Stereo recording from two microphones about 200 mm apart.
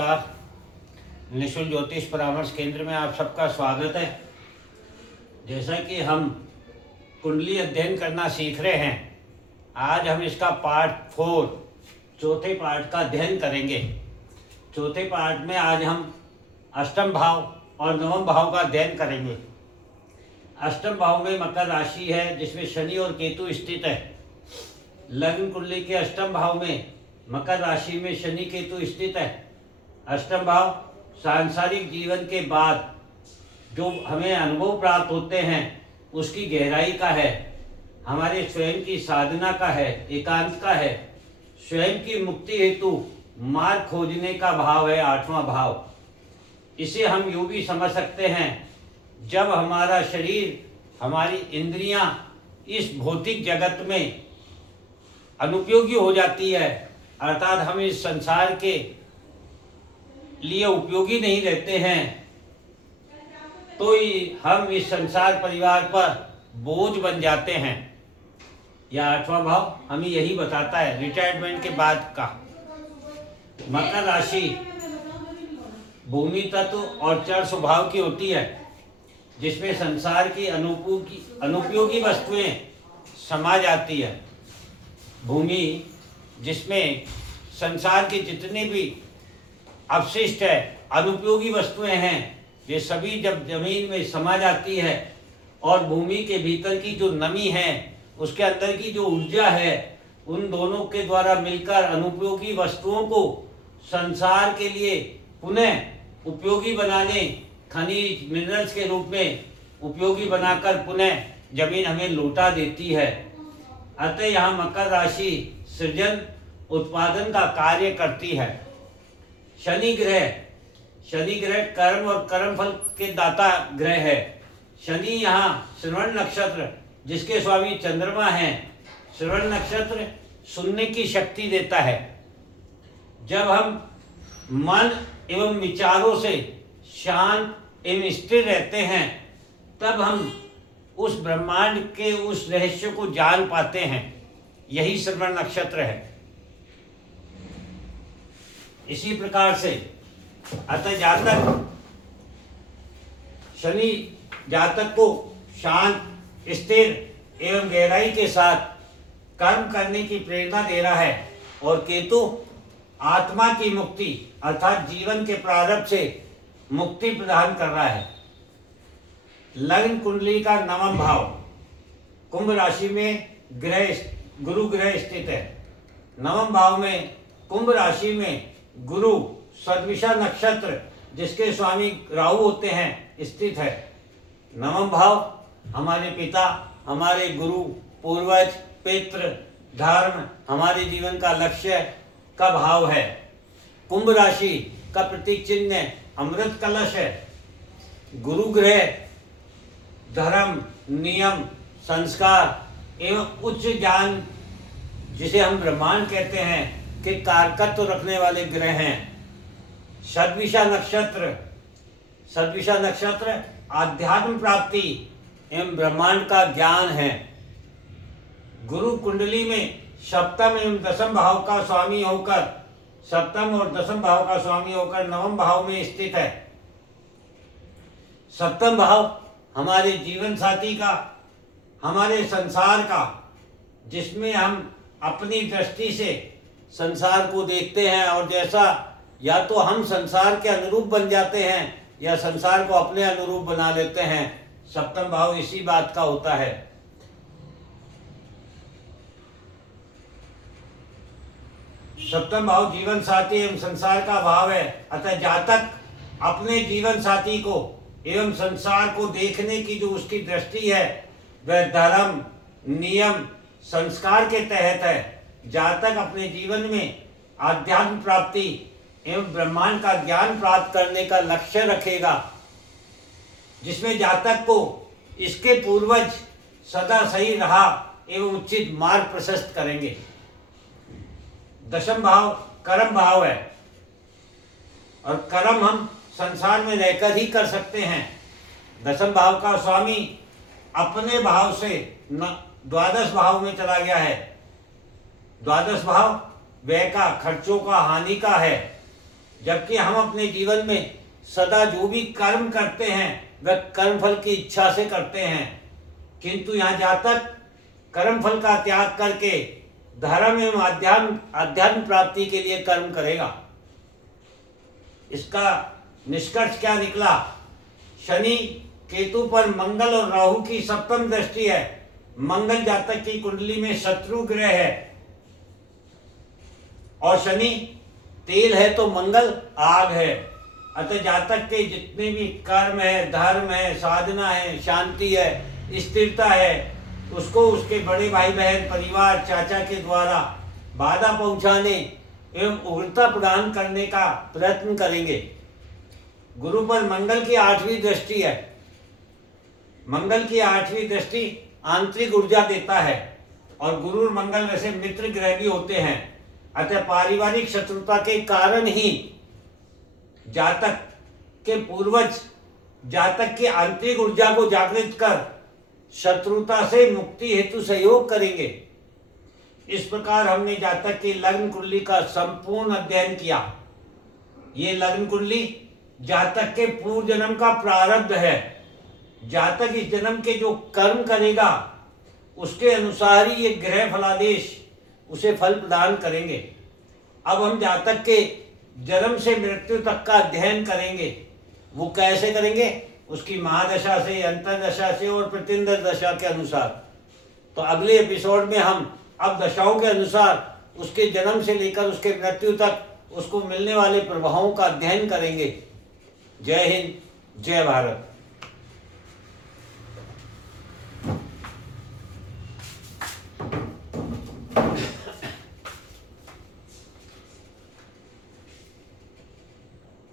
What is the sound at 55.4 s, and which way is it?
A man's voice, centre (ahead or behind).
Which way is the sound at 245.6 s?
15° right (ahead or behind).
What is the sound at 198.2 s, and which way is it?
A man's voice, 15° right (ahead or behind).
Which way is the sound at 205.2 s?
15° right (ahead or behind).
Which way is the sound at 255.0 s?
15° right (ahead or behind).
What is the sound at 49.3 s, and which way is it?
A man's voice, centre (ahead or behind).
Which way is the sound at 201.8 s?
15° right (ahead or behind).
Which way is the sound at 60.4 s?
Centre (ahead or behind).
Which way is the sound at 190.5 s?
15° right (ahead or behind).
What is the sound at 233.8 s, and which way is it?
A man's voice, 10° right (ahead or behind).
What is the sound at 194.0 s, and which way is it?
A man's voice, 15° right (ahead or behind).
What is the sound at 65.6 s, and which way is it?
A man's voice, centre (ahead or behind).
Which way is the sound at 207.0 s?
15° right (ahead or behind).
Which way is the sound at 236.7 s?
20° right (ahead or behind).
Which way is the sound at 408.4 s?
5° right (ahead or behind).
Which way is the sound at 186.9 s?
15° right (ahead or behind).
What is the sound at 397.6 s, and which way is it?
A man's voice, 15° right (ahead or behind).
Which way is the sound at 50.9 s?
Centre (ahead or behind).